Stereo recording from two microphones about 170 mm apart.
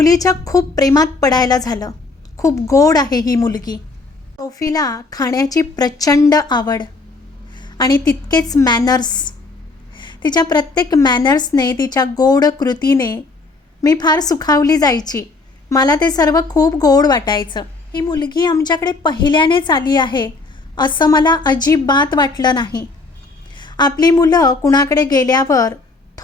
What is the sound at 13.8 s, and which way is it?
A woman's voice, 25° left (ahead or behind).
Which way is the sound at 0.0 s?
20° left (ahead or behind).